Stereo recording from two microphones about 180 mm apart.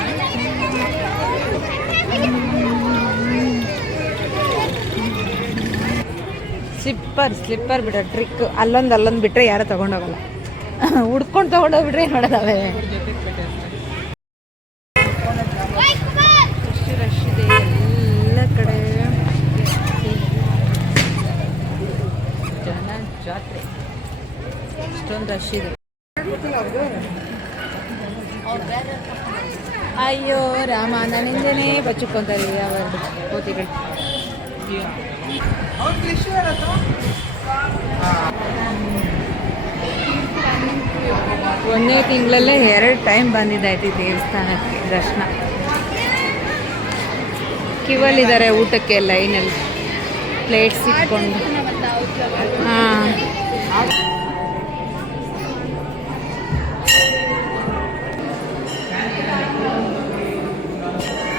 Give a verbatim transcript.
Slipper slipper ಬಿಡ trick ಅಲ್ಲೊಂದು ಅಲ್ಲೊಂದು ಬಿಟ್ಟರೆ ಯಾರು ತೊಗೊಂಡೋಗಲ್ಲ. ಹುಡ್ಕೊಂಡು ತೊಗೊಂಡೋಗ್ಬಿಟ್ರೆ ಏನು ಮಾಡೋದವೆ. ಎಷ್ಟು ರಶ್ ಇದೆ ಎಲ್ಲ ಕಡೆ. ಜನ ಜಾತ್ರೆ ಅಷ್ಟೊಂದು ರಶ್ ಇದೆ. ಅಯ್ಯೋ ರಾಮ, ನನ್ನಿಂದನೇ ಬಚ್ಚಿಕೊಂತಾರೆ ಯಾವ ಕೋತಿಗಳು. ಒಂದೇ ತಿಂಗಳಲ್ಲೇ ಎರಡು ಟೈಮ್ ಬಂದಿದ್ದಾಯ್ತು ಈ ದೇವಸ್ಥಾನಕ್ಕೆ ದರ್ಶನ. ಕ್ಯೂವಲ್ಲಿದ್ದಾರೆ ಊಟಕ್ಕೆ ಲೈನಲ್ಲಿ ಪ್ಲೇಟ್ಸ್ ಇಟ್ಕೊಂಡು. ಹಾಂ,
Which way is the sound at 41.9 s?
25° left (ahead or behind).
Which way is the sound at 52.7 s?
Centre (ahead or behind).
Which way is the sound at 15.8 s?
40° right (ahead or behind).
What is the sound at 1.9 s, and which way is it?
Children playing, 40° left (ahead or behind).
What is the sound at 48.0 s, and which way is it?
A woman's voice, 5° left (ahead or behind).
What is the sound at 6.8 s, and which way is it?
Speech, 15° left (ahead or behind).